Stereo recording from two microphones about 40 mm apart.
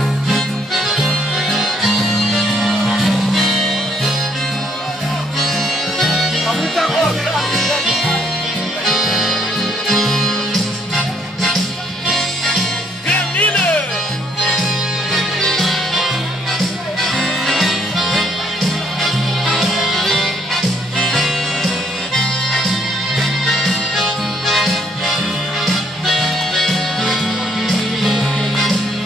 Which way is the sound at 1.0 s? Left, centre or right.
Centre.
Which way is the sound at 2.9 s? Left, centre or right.
Centre.